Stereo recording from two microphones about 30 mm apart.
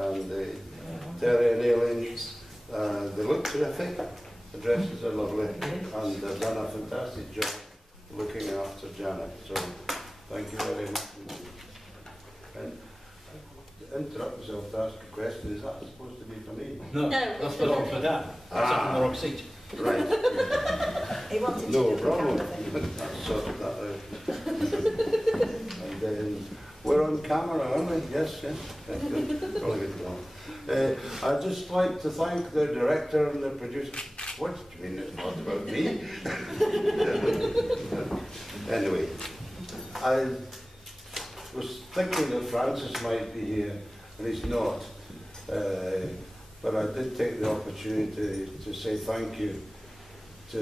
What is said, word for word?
and the Dairy Aliens. Uh, they look terrific, the dresses are lovely, and they've done a fantastic job looking after Janet, so thank you very much. And to interrupt myself to ask a question, is that supposed to be for me? No, no that's belongs for Dan. That's ah, up in the wrong seat. Right. He wanted to no problem. I've sorted that out. And then we're on camera, aren't we? Yes, yes. That's good. Probably good to know. Uh, I'd just like to thank the director and the producer. What do you mean it's not about me? Anyway, I was thinking that Francis might be here, and he's not. Uh, but I did take the opportunity to say thank you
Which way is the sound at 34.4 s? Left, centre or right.
Centre.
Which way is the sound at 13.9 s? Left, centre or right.
Centre.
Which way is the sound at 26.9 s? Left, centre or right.
Centre.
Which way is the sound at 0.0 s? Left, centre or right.
Centre.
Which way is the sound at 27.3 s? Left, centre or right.
Centre.